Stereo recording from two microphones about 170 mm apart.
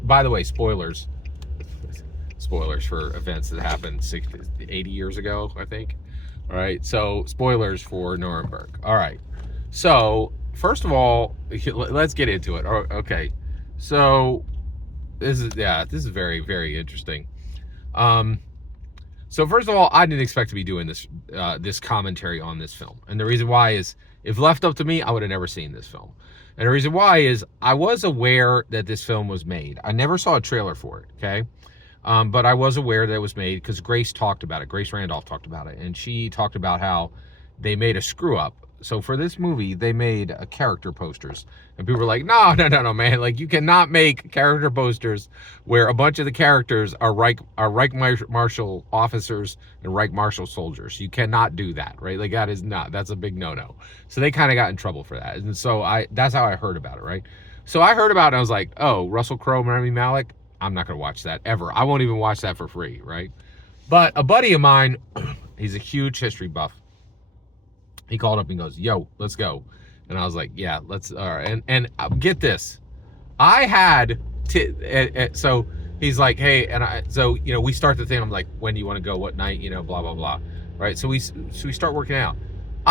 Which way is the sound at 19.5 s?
10° left (ahead or behind).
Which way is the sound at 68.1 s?
15° left (ahead or behind).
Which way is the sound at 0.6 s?
15° left (ahead or behind).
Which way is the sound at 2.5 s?
10° left (ahead or behind).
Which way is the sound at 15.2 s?
10° left (ahead or behind).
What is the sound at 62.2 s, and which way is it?
Speech, centre (ahead or behind).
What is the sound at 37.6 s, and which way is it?
Speech, 10° left (ahead or behind).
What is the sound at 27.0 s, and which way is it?
Speech, 10° left (ahead or behind).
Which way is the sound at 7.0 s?
10° left (ahead or behind).